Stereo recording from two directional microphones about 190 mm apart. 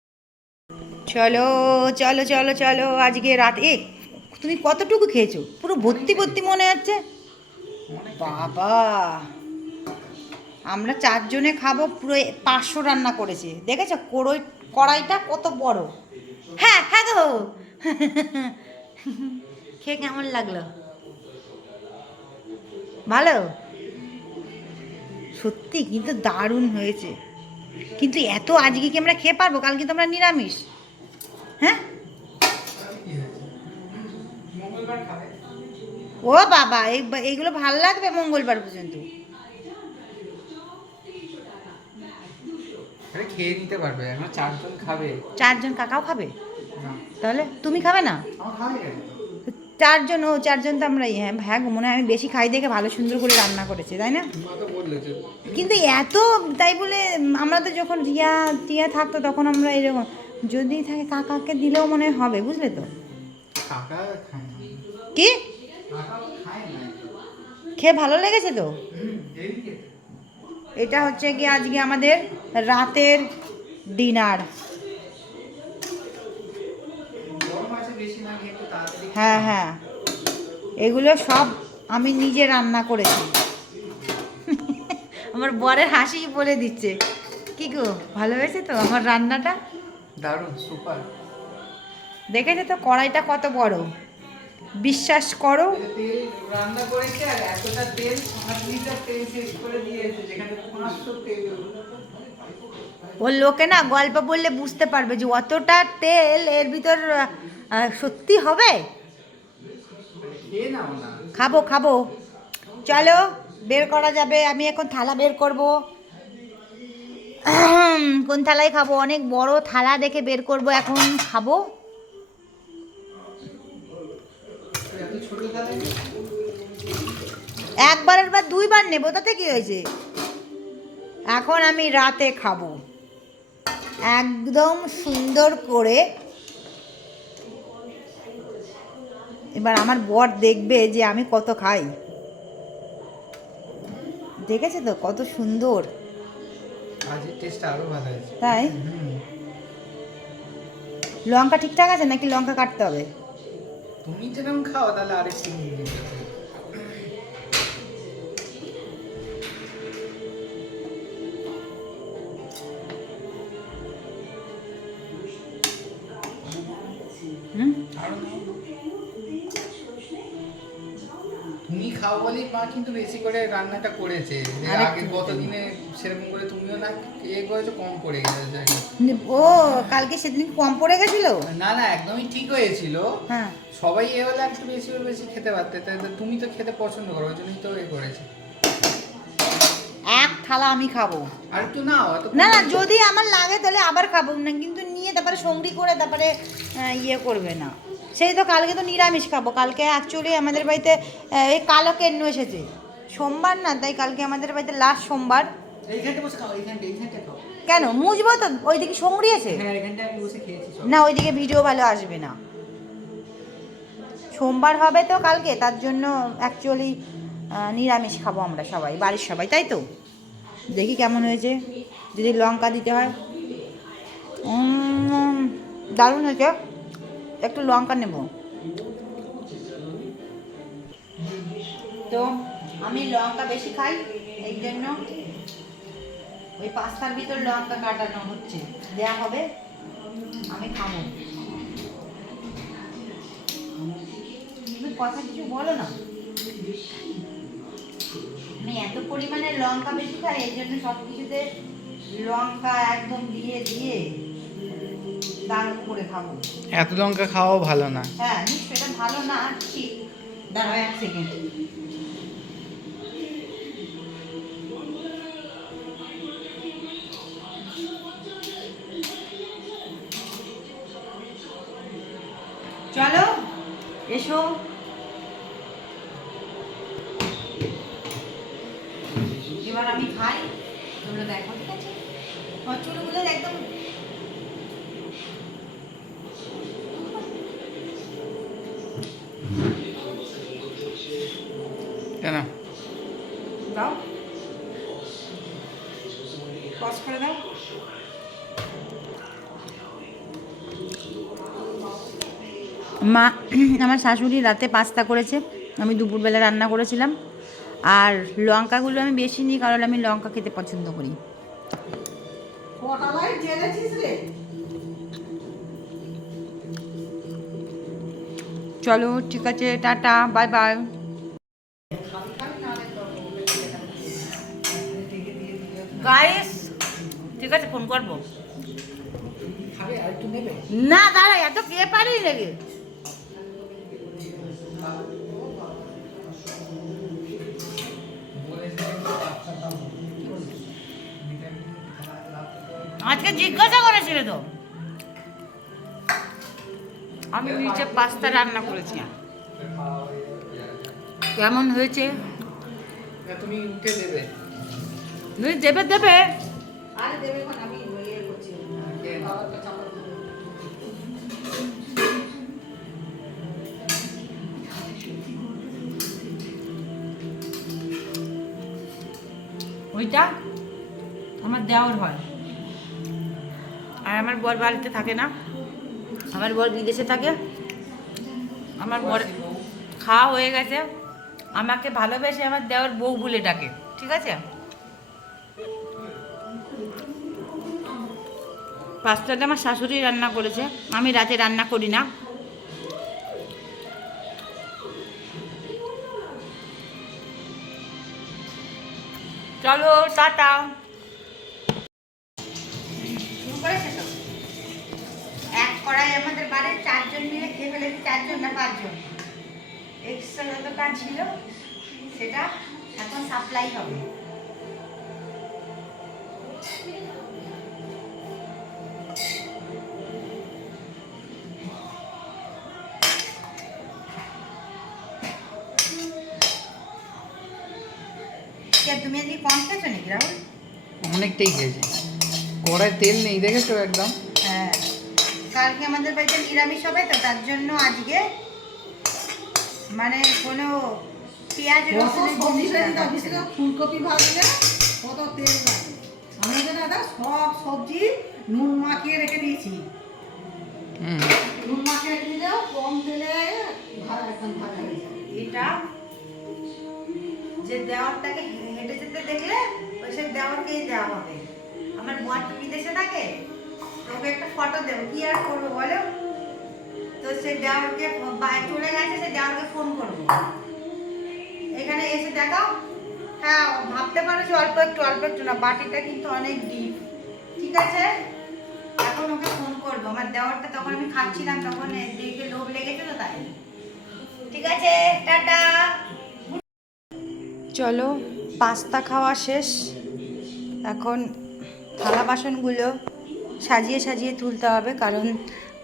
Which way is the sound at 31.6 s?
10° left (ahead or behind).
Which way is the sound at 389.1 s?
5° right (ahead or behind).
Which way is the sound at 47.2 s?
5° left (ahead or behind).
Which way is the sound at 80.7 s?
10° left (ahead or behind).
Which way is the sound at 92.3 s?
5° left (ahead or behind).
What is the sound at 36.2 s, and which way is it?
A woman's voice, 5° left (ahead or behind).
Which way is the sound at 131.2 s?
5° left (ahead or behind).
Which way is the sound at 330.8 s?
10° right (ahead or behind).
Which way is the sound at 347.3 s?
10° right (ahead or behind).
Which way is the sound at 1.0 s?
5° right (ahead or behind).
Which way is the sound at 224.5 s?
20° left (ahead or behind).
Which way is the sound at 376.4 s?
10° right (ahead or behind).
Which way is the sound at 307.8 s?
10° left (ahead or behind).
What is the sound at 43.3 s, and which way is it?
Speech, 70° right (ahead or behind).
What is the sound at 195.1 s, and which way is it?
A woman's voice, 25° left (ahead or behind).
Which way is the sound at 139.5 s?
15° left (ahead or behind).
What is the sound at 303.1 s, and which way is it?
A woman's voice, 10° left (ahead or behind).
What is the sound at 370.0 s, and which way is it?
Music, 20° left (ahead or behind).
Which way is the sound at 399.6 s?
10° right (ahead or behind).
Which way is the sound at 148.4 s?
15° left (ahead or behind).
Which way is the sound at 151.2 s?
10° left (ahead or behind).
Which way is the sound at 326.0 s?
15° right (ahead or behind).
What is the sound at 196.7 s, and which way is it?
A woman's voice, 10° left (ahead or behind).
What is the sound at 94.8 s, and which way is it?
Speech, centre (ahead or behind).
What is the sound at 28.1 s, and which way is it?
A woman's voice, centre (ahead or behind).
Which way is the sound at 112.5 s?
10° left (ahead or behind).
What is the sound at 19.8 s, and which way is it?
A woman's voice, 5° left (ahead or behind).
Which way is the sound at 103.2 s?
Centre (ahead or behind).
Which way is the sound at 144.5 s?
15° left (ahead or behind).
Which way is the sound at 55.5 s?
10° left (ahead or behind).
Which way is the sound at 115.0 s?
20° left (ahead or behind).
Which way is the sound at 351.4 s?
20° right (ahead or behind).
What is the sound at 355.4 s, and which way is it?
A woman's voice, centre (ahead or behind).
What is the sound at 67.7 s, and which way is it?
A woman's voice, 5° right (ahead or behind).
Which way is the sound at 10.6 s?
5° left (ahead or behind).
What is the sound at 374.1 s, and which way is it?
Speech, 5° right (ahead or behind).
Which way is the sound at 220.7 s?
20° left (ahead or behind).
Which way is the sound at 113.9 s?
10° left (ahead or behind).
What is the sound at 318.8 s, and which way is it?
A woman's voice, 5° right (ahead or behind).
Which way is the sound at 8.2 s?
5° left (ahead or behind).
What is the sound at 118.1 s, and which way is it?
A woman's voice, 5° right (ahead or behind).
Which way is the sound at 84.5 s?
5° right (ahead or behind).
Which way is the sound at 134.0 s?
15° left (ahead or behind).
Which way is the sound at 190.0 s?
5° left (ahead or behind).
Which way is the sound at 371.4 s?
25° left (ahead or behind).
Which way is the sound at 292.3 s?
Centre (ahead or behind).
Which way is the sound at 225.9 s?
10° left (ahead or behind).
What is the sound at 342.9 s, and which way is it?
A woman's voice, 5° right (ahead or behind).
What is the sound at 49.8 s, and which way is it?
A woman's voice, 5° left (ahead or behind).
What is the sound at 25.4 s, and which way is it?
A woman's voice, 10° left (ahead or behind).